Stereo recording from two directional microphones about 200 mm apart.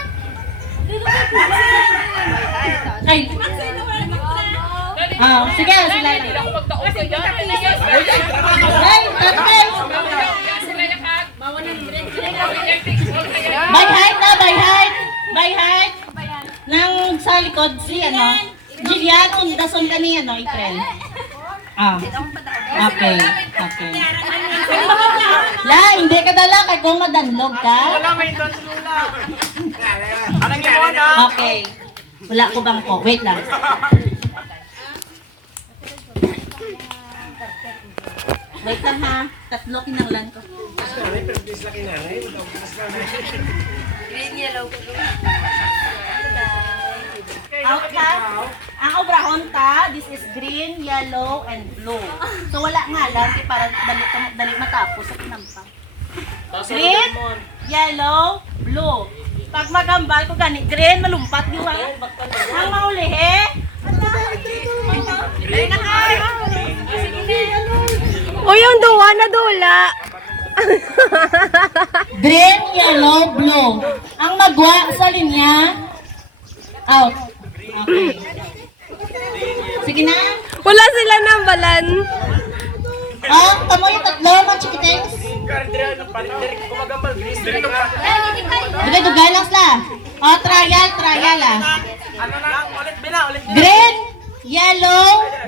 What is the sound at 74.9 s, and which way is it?
A man's voice, 25° left (ahead or behind).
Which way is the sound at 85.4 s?
Centre (ahead or behind).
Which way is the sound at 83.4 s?
35° left (ahead or behind).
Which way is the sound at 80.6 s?
Centre (ahead or behind).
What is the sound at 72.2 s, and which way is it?
A man's voice, 20° left (ahead or behind).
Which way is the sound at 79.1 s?
35° right (ahead or behind).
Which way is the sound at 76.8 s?
30° left (ahead or behind).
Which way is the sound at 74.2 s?
25° left (ahead or behind).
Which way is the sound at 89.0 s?
20° left (ahead or behind).